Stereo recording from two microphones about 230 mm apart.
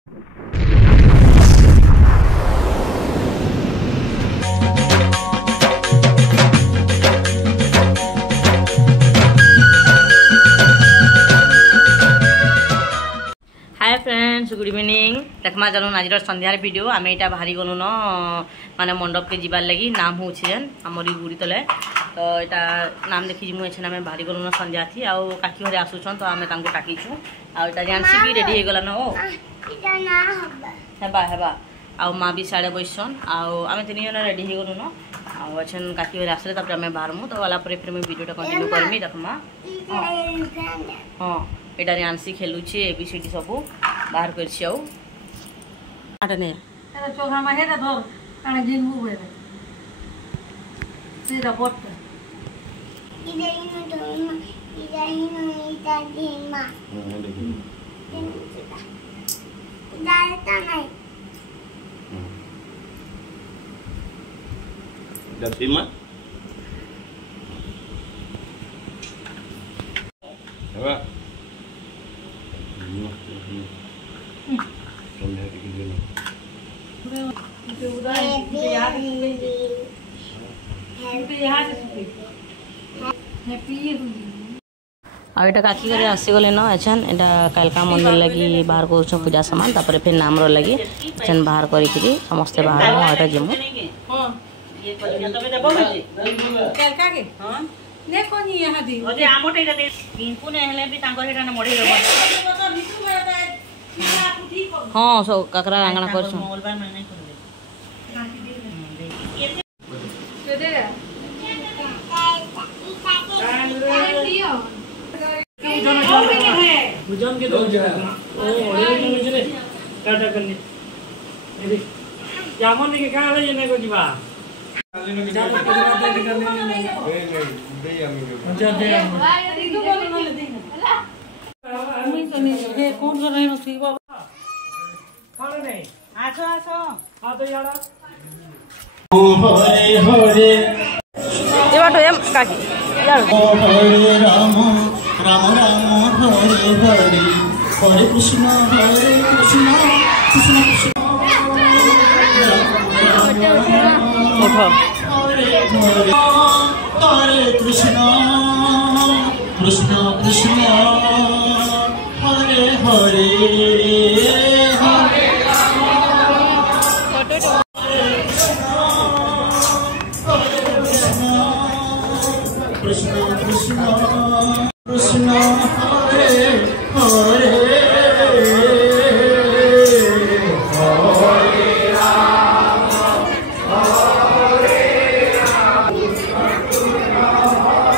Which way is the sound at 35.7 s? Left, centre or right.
Centre.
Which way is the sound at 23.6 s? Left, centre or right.
Centre.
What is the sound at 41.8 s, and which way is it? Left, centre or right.
Speech, right.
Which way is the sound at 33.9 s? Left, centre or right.
Centre.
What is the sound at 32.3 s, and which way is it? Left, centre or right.
Speech, right.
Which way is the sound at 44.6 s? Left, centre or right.
Centre.